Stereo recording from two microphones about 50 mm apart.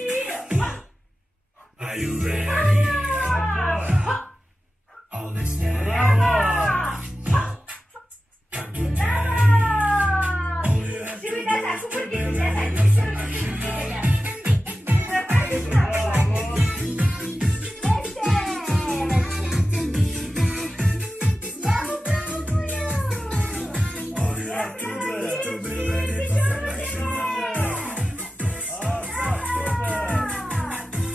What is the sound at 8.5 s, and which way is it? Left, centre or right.
Music, right.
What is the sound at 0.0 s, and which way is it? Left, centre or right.
Music, right.